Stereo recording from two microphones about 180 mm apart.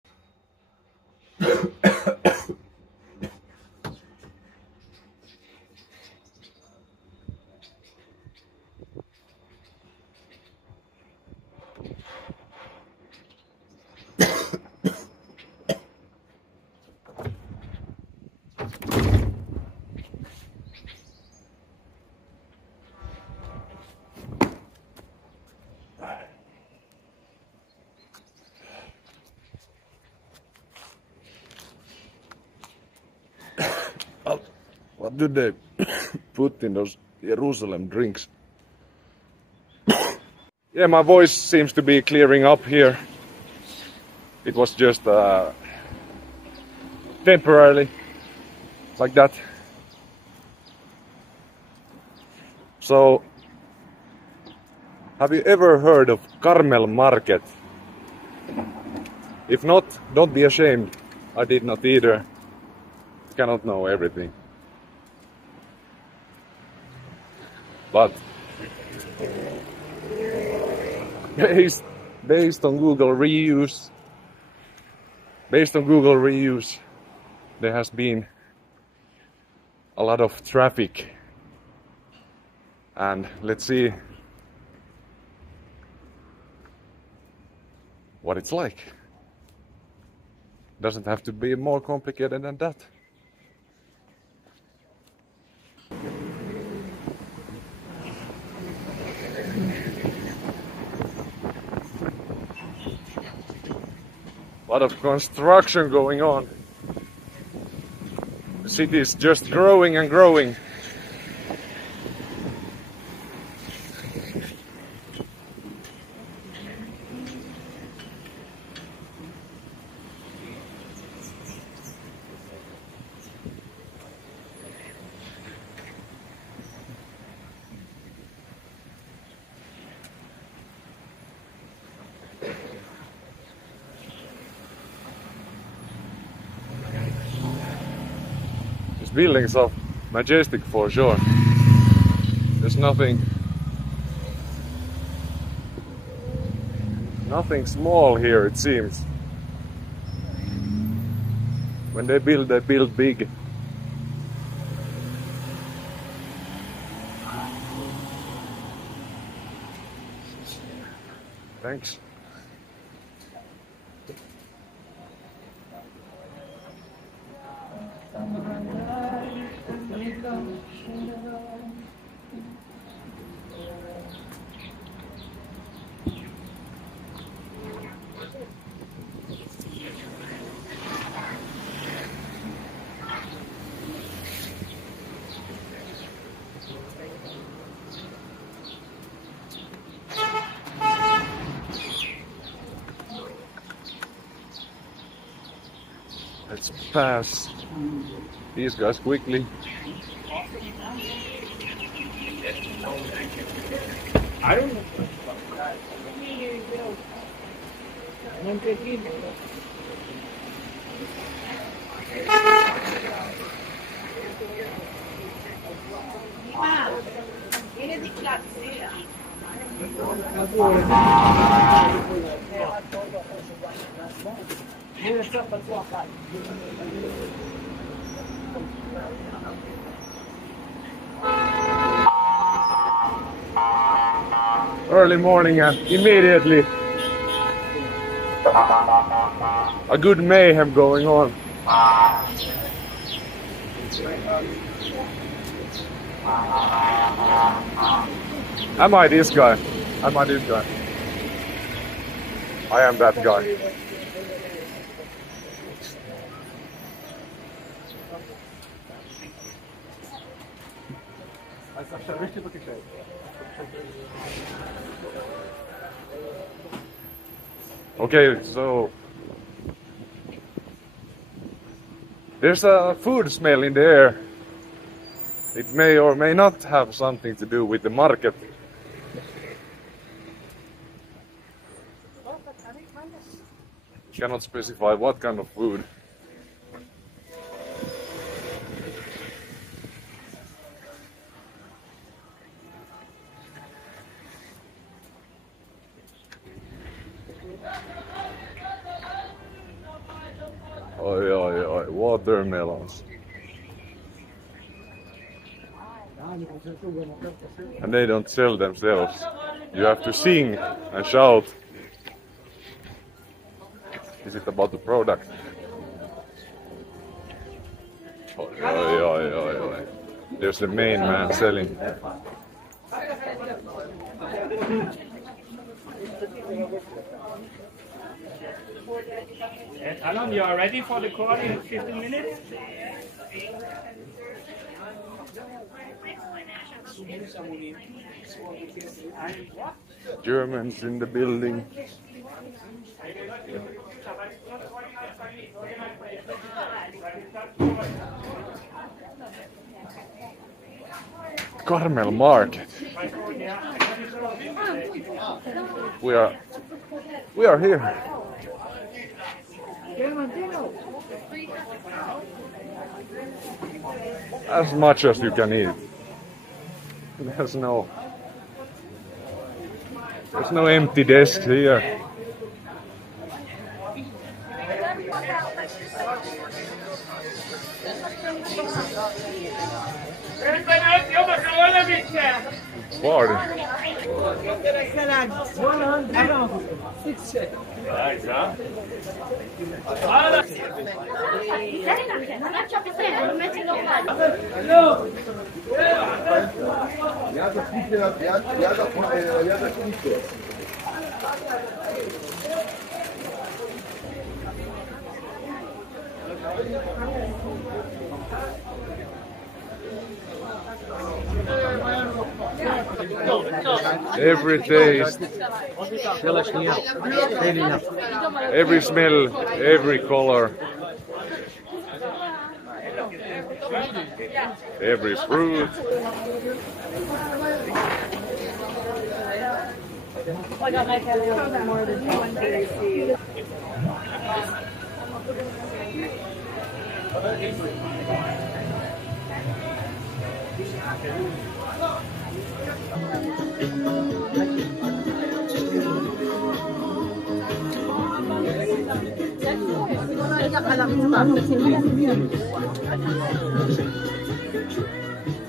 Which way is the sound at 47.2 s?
10° right (ahead or behind).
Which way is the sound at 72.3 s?
20° right (ahead or behind).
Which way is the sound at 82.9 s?
10° right (ahead or behind).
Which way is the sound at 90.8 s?
10° right (ahead or behind).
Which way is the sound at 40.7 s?
10° right (ahead or behind).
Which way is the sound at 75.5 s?
10° right (ahead or behind).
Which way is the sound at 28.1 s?
15° right (ahead or behind).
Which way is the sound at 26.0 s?
15° right (ahead or behind).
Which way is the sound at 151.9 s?
15° right (ahead or behind).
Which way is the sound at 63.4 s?
10° right (ahead or behind).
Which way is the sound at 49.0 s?
10° right (ahead or behind).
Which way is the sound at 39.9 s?
10° right (ahead or behind).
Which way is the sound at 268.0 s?
10° right (ahead or behind).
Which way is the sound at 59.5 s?
10° right (ahead or behind).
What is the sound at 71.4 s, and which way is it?
Speech, 10° right (ahead or behind).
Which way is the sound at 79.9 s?
10° right (ahead or behind).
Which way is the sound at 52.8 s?
15° right (ahead or behind).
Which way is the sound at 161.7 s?
10° right (ahead or behind).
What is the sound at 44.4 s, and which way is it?
Speech, 10° right (ahead or behind).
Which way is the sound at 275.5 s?
10° right (ahead or behind).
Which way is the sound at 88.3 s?
10° right (ahead or behind).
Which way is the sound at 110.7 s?
65° right (ahead or behind).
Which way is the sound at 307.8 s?
10° right (ahead or behind).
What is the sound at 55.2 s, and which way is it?
Speech, 15° right (ahead or behind).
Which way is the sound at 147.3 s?
15° right (ahead or behind).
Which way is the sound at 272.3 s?
10° right (ahead or behind).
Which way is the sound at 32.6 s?
Centre (ahead or behind).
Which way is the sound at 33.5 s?
15° right (ahead or behind).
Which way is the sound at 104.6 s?
5° right (ahead or behind).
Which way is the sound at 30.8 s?
10° right (ahead or behind).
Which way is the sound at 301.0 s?
10° right (ahead or behind).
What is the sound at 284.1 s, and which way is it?
Speech, 10° right (ahead or behind).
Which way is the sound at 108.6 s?
10° right (ahead or behind).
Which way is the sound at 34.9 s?
10° right (ahead or behind).